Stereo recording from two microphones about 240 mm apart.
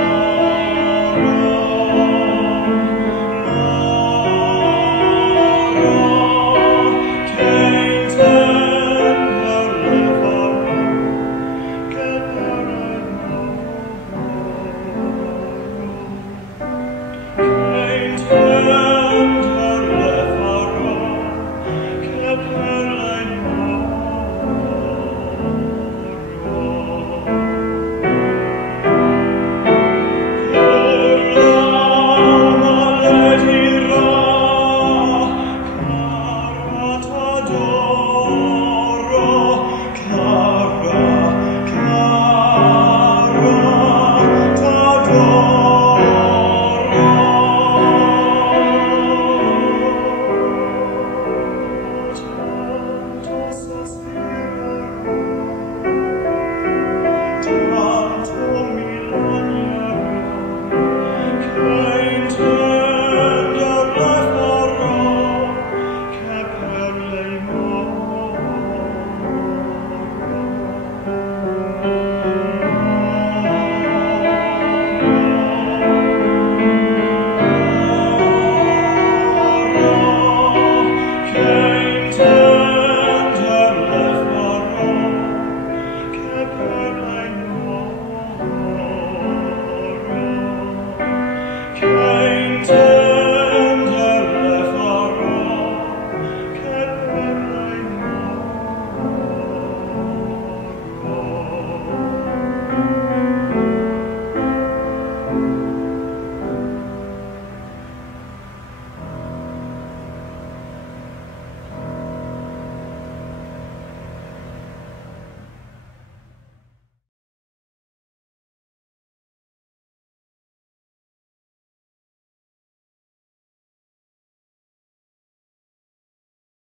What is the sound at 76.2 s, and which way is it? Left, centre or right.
Music, left.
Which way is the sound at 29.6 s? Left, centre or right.
Left.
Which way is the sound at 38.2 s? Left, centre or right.
Left.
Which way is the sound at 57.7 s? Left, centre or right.
Left.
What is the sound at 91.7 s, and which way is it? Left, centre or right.
Music, left.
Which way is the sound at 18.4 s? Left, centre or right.
Left.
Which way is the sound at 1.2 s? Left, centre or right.
Left.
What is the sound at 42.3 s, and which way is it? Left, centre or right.
Music, left.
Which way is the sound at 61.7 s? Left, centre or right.
Left.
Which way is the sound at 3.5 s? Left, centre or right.
Left.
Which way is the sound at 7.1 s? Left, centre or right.
Left.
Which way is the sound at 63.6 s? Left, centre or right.
Left.